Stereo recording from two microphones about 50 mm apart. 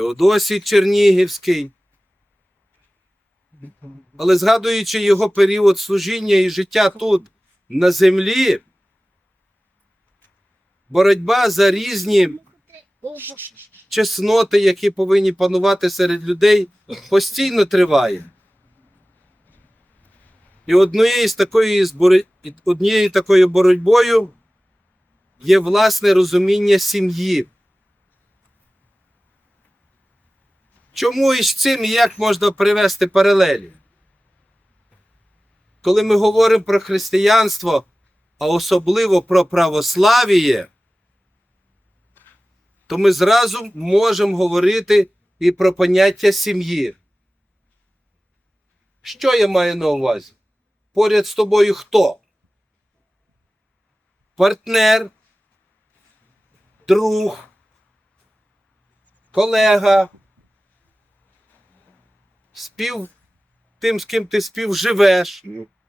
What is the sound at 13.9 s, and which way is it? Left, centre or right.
Speech, centre.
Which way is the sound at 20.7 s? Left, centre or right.
Centre.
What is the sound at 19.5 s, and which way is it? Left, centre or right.
Vehicle, left.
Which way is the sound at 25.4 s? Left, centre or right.
Centre.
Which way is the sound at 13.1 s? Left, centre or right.
Right.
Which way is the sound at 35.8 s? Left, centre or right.
Centre.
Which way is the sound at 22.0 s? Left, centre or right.
Centre.